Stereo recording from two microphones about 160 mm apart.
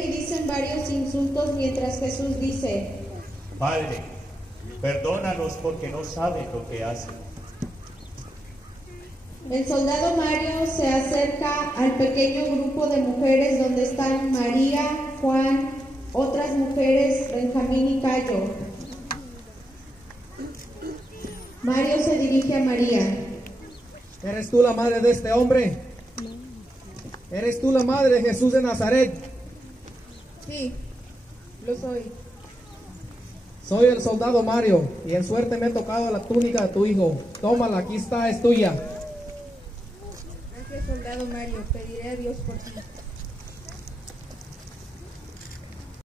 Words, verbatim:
Y dicen varios insultos mientras Jesús dice: Padre, perdónalos porque no saben lo que hacen. El soldado Mario se acerca al pequeño grupo de mujeres donde están María, Juan, otras mujeres, Benjamín y Cayo. Mario se dirige a María. ¿Eres tú la madre de este hombre? ¿Eres tú la madre de Jesús de Nazaret? Sí, lo soy. Soy el soldado Mario y en suerte me he tocado la túnica de tu hijo. Tómala, aquí está, es tuya. Gracias, soldado Mario. Pediré a Dios por ti.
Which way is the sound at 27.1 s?
15° left (ahead or behind).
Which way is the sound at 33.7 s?
10° left (ahead or behind).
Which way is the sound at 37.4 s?
10° left (ahead or behind).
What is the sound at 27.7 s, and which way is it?
A man's voice, 15° left (ahead or behind).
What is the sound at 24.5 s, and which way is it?
A man's voice, 15° left (ahead or behind).